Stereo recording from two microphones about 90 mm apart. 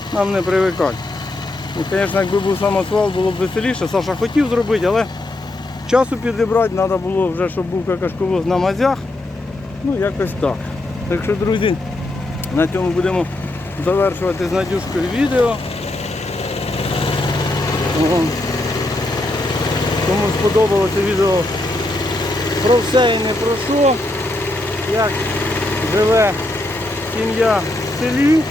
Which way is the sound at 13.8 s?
25° left (ahead or behind).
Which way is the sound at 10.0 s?
20° left (ahead or behind).